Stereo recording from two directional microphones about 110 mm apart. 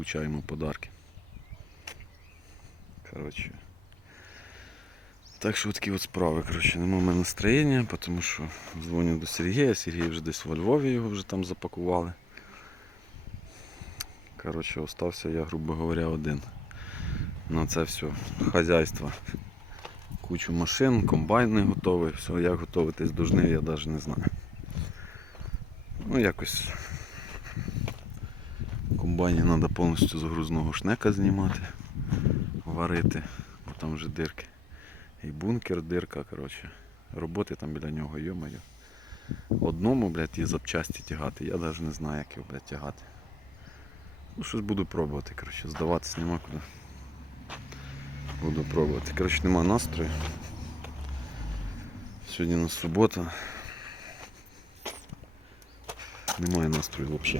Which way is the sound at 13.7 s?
30° right (ahead or behind).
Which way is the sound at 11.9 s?
25° right (ahead or behind).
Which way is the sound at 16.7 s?
10° right (ahead or behind).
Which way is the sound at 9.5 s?
15° right (ahead or behind).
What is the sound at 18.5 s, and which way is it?
Speech, 25° right (ahead or behind).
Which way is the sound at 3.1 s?
30° right (ahead or behind).